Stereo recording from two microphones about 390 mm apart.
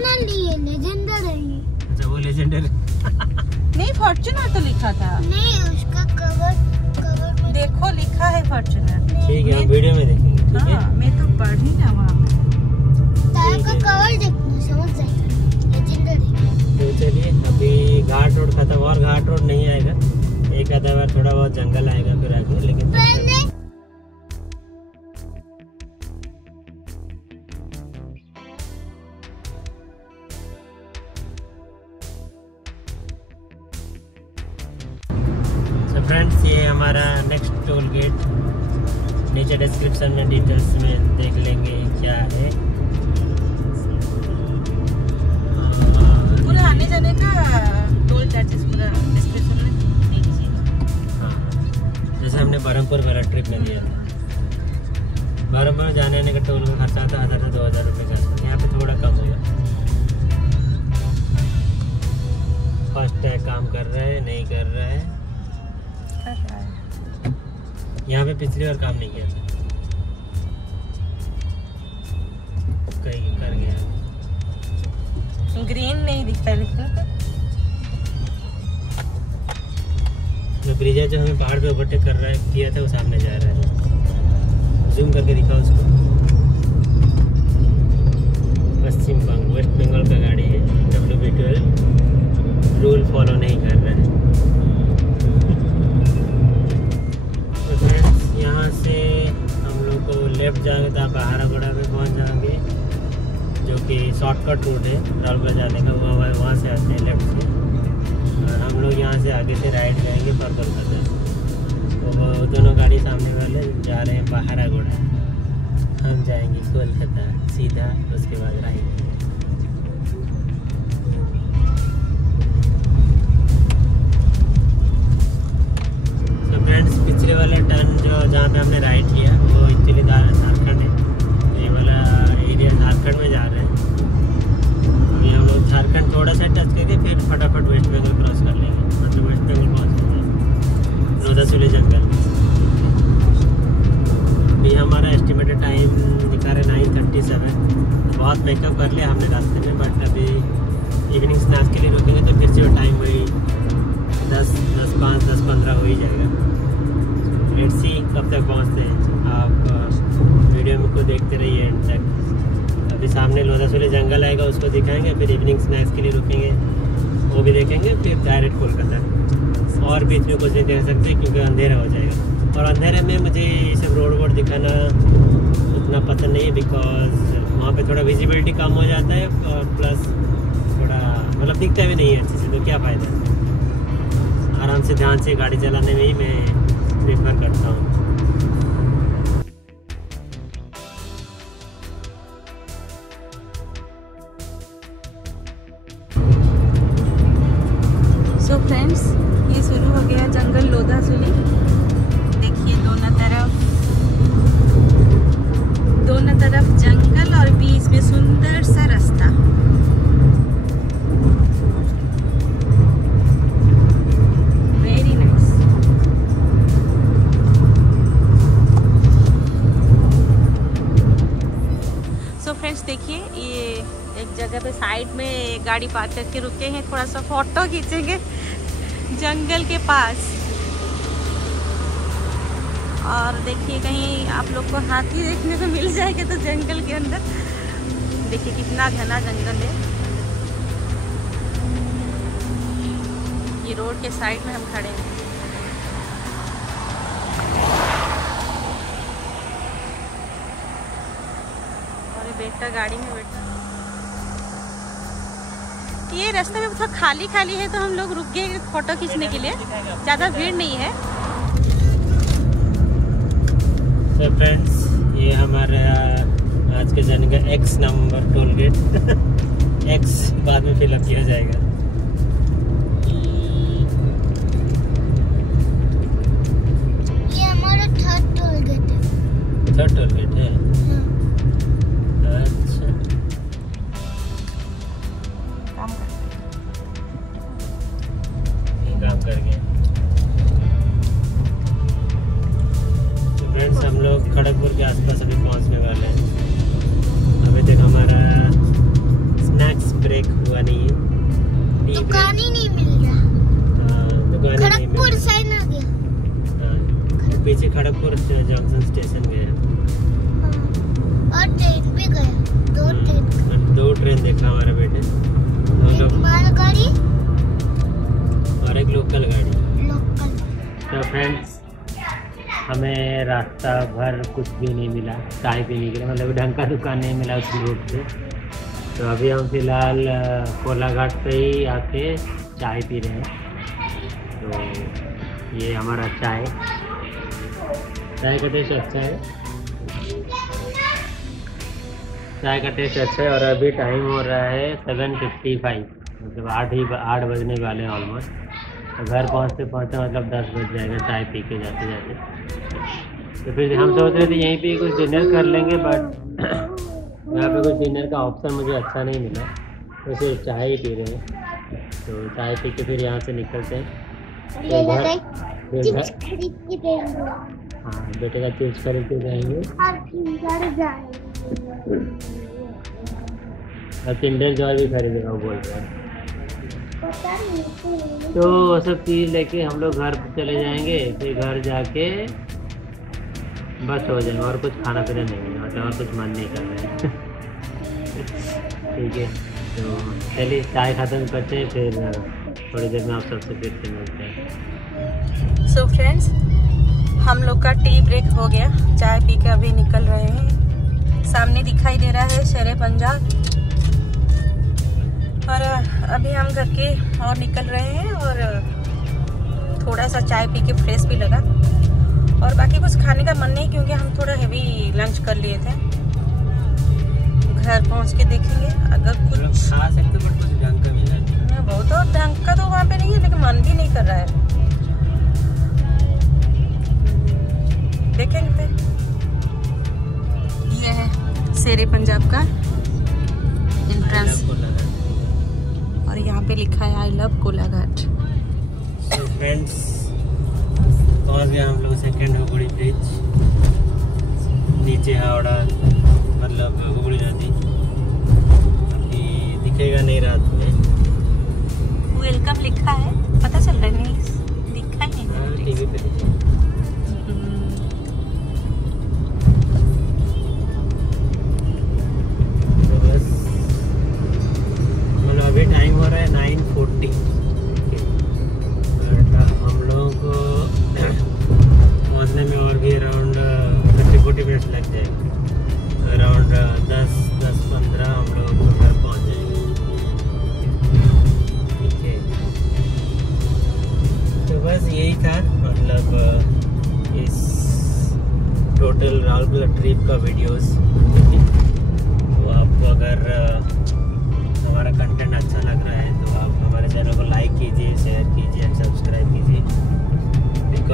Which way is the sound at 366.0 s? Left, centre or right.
Centre.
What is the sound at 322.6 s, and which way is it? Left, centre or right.
Speech, centre.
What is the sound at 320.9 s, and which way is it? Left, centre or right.
Music, centre.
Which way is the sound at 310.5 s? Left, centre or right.
Centre.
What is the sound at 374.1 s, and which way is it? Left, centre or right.
Speech, centre.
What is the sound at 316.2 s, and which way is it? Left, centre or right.
Vehicle, centre.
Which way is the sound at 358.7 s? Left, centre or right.
Centre.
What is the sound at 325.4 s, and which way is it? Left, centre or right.
Speech, centre.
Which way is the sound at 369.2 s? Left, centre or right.
Centre.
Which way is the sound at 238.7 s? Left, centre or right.
Centre.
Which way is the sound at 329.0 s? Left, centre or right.
Centre.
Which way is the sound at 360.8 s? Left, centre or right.
Centre.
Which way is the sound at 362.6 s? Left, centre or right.
Centre.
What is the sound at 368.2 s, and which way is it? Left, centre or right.
Speech, centre.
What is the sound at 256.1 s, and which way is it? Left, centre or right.
Speech, centre.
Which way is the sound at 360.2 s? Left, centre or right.
Centre.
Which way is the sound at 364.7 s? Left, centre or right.
Centre.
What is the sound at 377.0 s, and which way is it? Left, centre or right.
A child's voice, centre.